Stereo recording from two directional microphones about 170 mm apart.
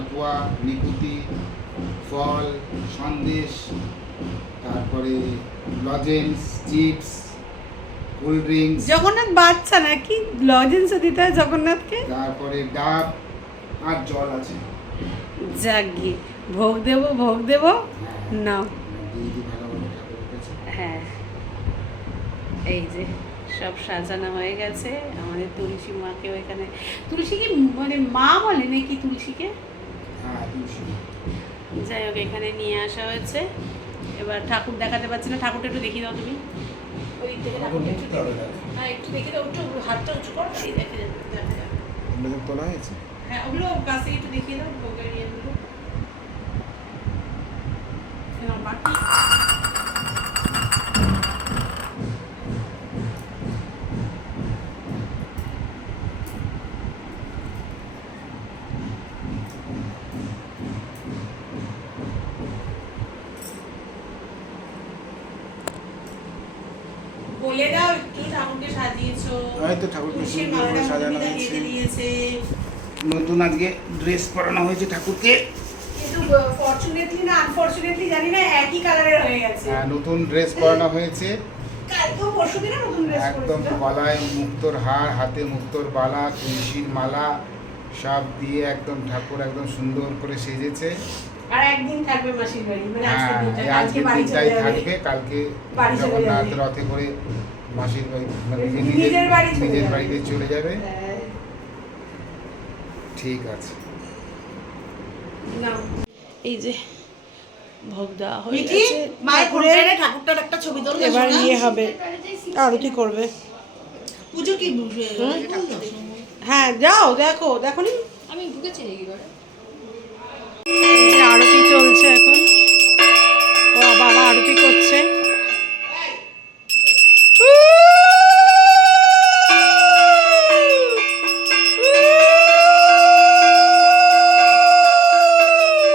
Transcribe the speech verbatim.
ঠোয়া নিকুতি ফল সন্দেশ তারপরে lozenges chips cold drinks Jagannath বাচ্চা নাকি লজেন্সও দিতে হয় জগন্নাথকে তারপরে ডাব আর জল আছে জাগি ভোগ দেব ভোগ দেব না দিদি ভালো ভালো ঠাকুরের কাছে হ্যাঁ এই যে সব সাজানো হয়ে গেছে আমাদের তুলসী মাকে ওইখানে তুলসীকে মানে মা বলে নাকি তুলসীকে হ্যাঁ তুলসী যাই হোক এখানে নিয়ে আসা হয়েছে এবার ঠাকুর দেখাতে পারছি না ঠাকুরটা একটু দেখিয়ে দাও তুমি ওই থেকে ঠাকুরটা একটু হ্যাঁ একটু দেখে দাও একটু হাতটা উঁচু করো এই দেখে দেখা যাবে ওগুলো তোলা হয়েছে হ্যাঁ ওগুলো কাছে একটু দেখিয়ে দাও ভোগের ইয়েগুলো বাকি বলে দাও একটু ঠাকুরকে সাজিয়েছো এই তো ঠাকুরকে সুন্দর করে সাজানো হয়েছে নতুন আজকে ড্রেস পরানো হয়েছে ঠাকুরকে কিন্তু ফরচুনেটলি না আনফরচুনেটলি জানি না একই কালারের হয়ে গেছে হ্যাঁ নতুন ড্রেস পরানো হয়েছে কালকে পরশুদিন নতুন ড্রেস পরেছে একদম গলায় মুক্তোর হার হাতে মুক্তোর বালা তুলসীর মালা সব দিয়ে একদম ঠাকুর একদম সুন্দর করে সেজেছে আর একদিন থাকবে মাসির বাড়ি মানে আজকে দিনটা কালকে বাড়ি চলে যাবে থাকবে কালকে জগন্নাথ রথে করে মাসির বাড়ি মানে নিজের বাড়ি নিজের বাড়িতে চলে যাবে ঠিক আছে নাও এই যে ভোগ দেওয়া হয়ে গেছে মায়ের ঘরে ঠাকুরটার একটা ছবি তুললে এবার ইয়ে হবে আরতি করবে পূজো কি হ্যাঁ যাও দেখো দেখোনি আমি ঢুকেছি নাকি ঘরে আরতি চলছে এখন ও বাবা আরতি করছে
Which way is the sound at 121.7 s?
5° left (ahead or behind).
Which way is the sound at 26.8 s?
20° left (ahead or behind).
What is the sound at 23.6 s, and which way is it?
A woman's voice, 15° left (ahead or behind).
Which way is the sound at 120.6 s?
50° right (ahead or behind).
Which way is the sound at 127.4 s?
Centre (ahead or behind).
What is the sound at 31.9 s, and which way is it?
A woman's voice, 10° left (ahead or behind).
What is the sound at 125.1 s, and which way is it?
Music, 45° right (ahead or behind).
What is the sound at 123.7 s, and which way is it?
Music, 10° left (ahead or behind).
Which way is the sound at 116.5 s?
10° right (ahead or behind).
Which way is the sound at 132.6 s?
Centre (ahead or behind).